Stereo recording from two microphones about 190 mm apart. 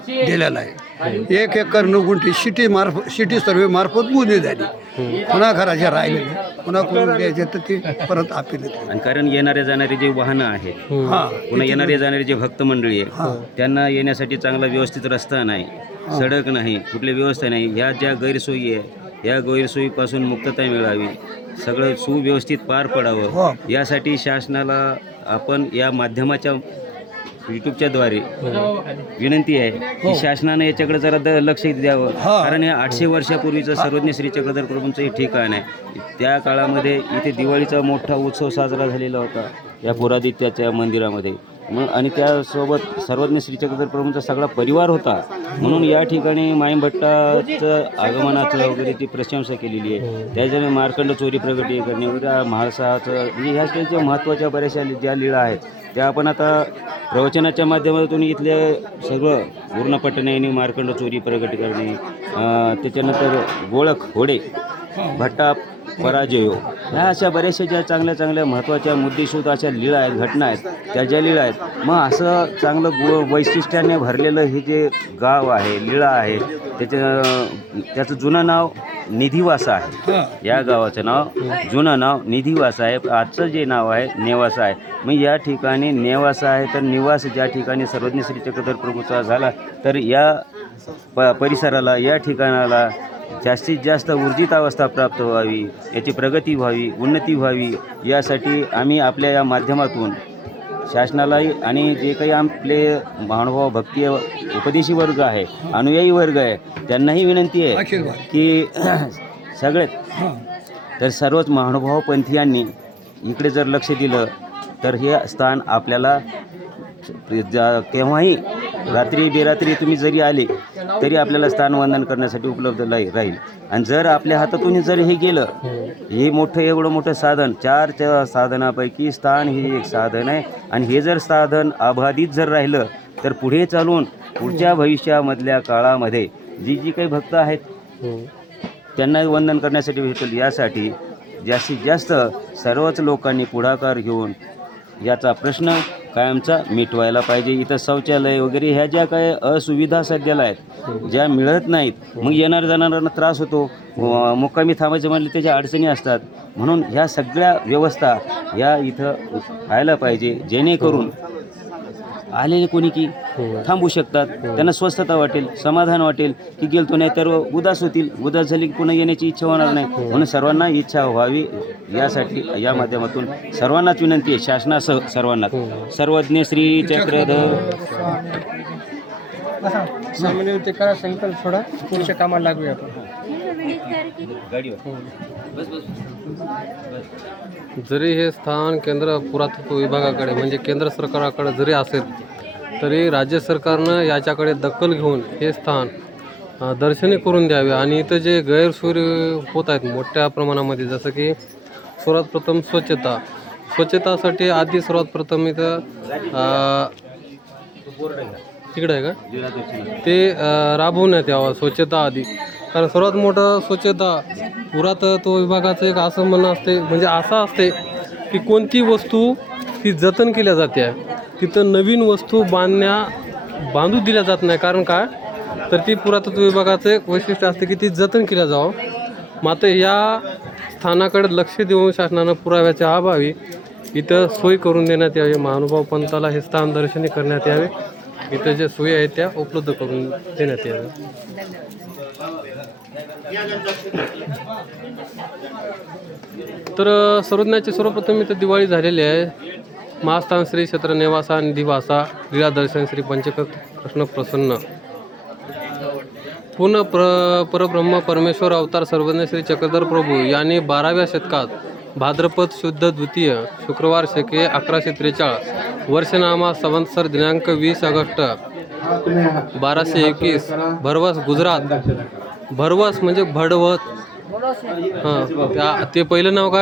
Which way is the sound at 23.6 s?
60° left (ahead or behind).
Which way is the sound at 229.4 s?
10° left (ahead or behind).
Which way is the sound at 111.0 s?
20° left (ahead or behind).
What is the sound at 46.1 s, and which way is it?
Speech, 30° left (ahead or behind).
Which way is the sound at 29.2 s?
50° left (ahead or behind).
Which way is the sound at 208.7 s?
5° left (ahead or behind).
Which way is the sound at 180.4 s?
35° right (ahead or behind).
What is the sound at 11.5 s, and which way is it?
Speech, 65° left (ahead or behind).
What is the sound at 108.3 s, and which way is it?
Speech, 20° left (ahead or behind).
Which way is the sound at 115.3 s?
15° left (ahead or behind).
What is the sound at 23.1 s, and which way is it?
A man's voice, 60° left (ahead or behind).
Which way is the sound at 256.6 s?
Centre (ahead or behind).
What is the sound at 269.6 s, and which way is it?
A man's voice, centre (ahead or behind).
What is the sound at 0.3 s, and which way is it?
Speech, centre (ahead or behind).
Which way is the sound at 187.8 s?
5° left (ahead or behind).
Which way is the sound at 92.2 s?
15° left (ahead or behind).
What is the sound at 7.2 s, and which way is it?
Speech, centre (ahead or behind).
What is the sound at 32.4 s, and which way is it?
A man's voice, 60° left (ahead or behind).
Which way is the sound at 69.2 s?
25° left (ahead or behind).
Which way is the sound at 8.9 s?
65° left (ahead or behind).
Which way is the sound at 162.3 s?
25° left (ahead or behind).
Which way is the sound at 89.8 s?
5° left (ahead or behind).